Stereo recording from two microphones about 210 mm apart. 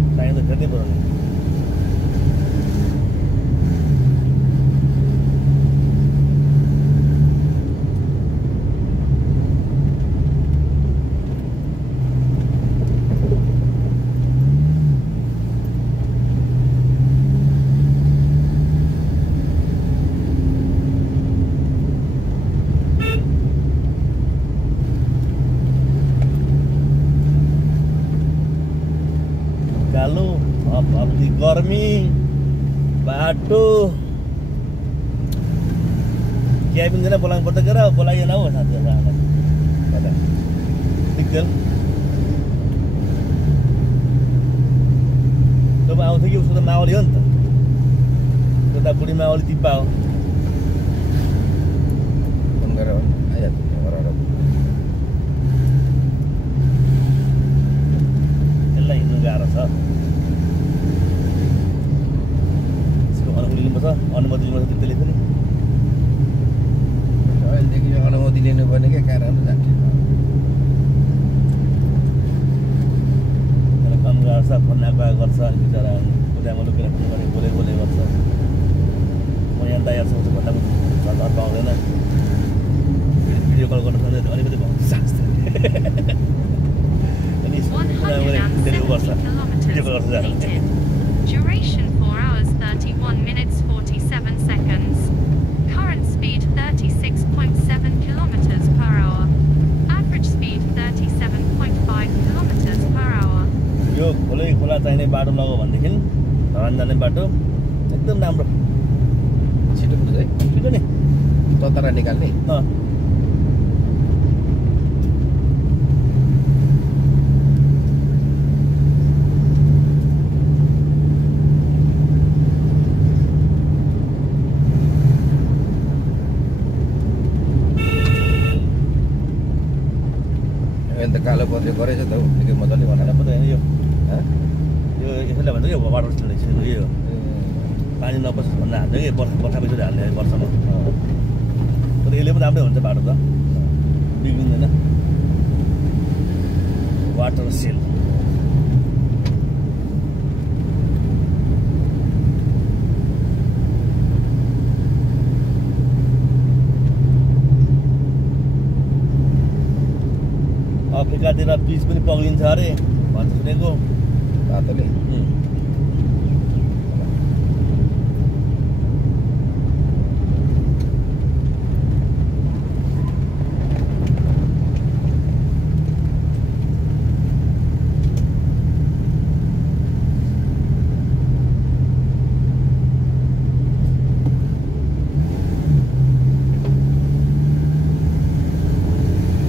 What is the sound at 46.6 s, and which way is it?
Speech, 20° right (ahead or behind).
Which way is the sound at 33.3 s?
20° right (ahead or behind).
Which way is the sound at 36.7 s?
15° right (ahead or behind).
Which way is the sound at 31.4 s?
15° right (ahead or behind).